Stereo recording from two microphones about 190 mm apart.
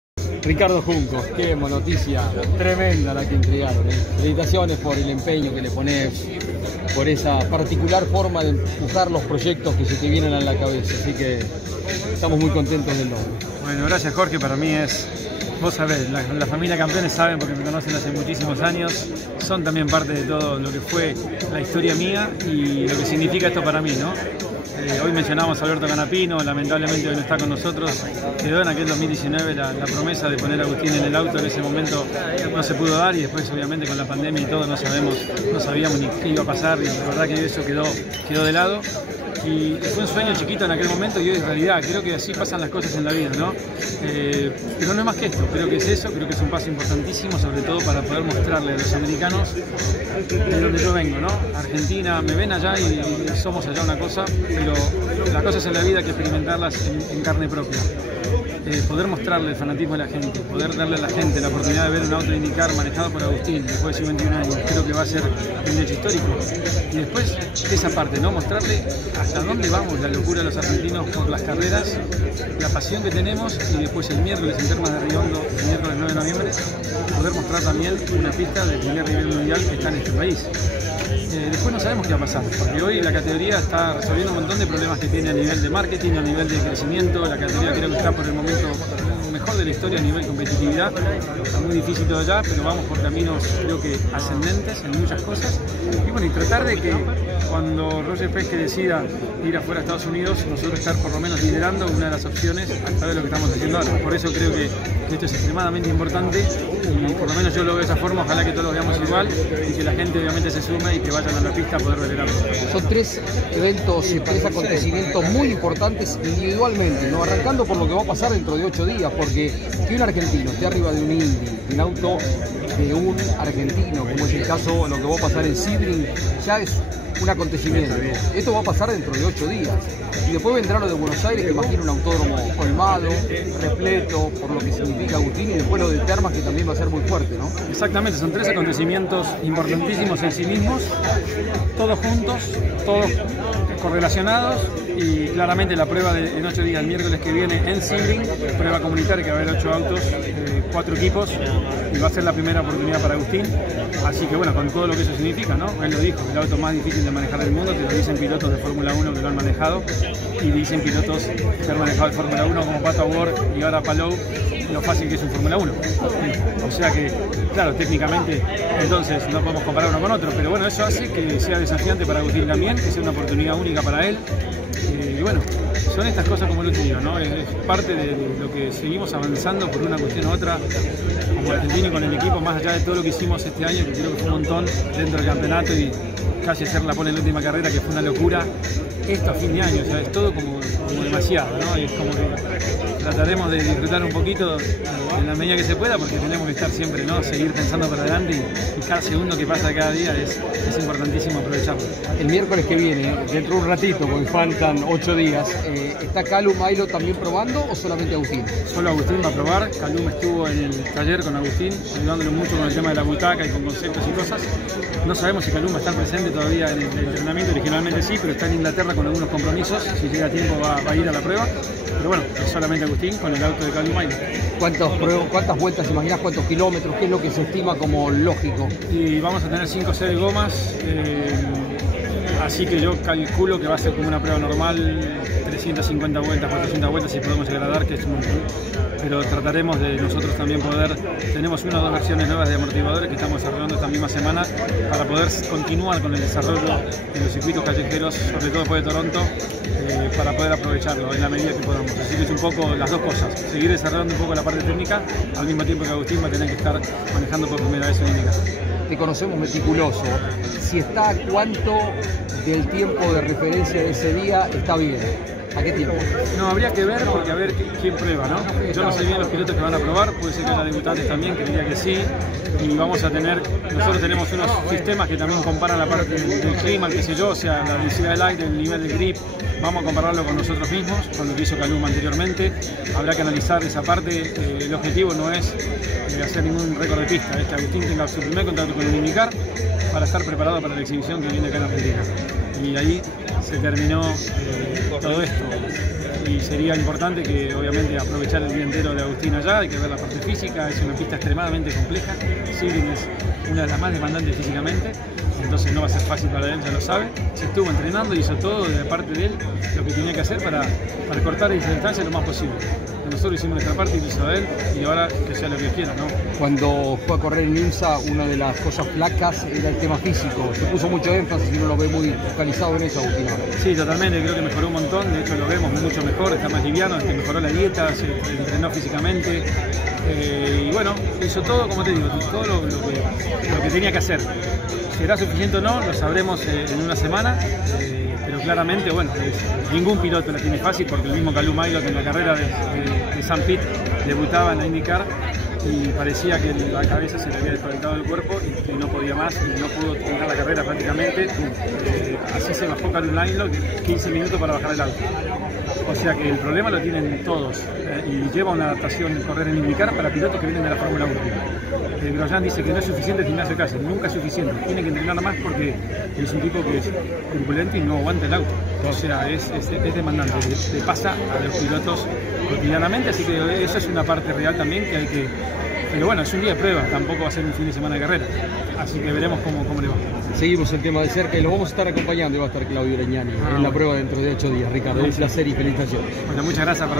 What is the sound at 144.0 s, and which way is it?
Speech, 10° right (ahead or behind).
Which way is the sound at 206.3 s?
25° left (ahead or behind).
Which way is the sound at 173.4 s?
15° right (ahead or behind).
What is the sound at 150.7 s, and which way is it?
Speech, 15° right (ahead or behind).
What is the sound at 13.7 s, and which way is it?
Speech, 10° right (ahead or behind).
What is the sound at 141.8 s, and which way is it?
Speech, 10° right (ahead or behind).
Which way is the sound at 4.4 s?
30° left (ahead or behind).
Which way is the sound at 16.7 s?
10° right (ahead or behind).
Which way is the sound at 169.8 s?
15° right (ahead or behind).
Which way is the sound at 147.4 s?
10° right (ahead or behind).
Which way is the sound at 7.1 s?
40° left (ahead or behind).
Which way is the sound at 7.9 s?
25° left (ahead or behind).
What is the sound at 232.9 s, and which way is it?
A man's voice, 15° right (ahead or behind).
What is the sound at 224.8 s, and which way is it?
Speech, 20° left (ahead or behind).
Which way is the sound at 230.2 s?
10° right (ahead or behind).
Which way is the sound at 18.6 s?
15° right (ahead or behind).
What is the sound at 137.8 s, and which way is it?
Speech, 20° right (ahead or behind).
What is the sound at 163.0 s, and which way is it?
Speech, 10° right (ahead or behind).